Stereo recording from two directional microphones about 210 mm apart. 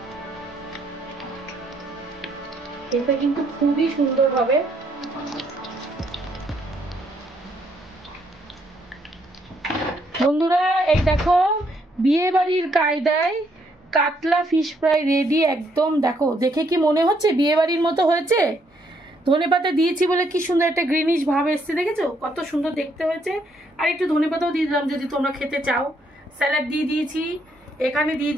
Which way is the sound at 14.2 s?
Centre (ahead or behind).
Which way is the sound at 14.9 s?
15° right (ahead or behind).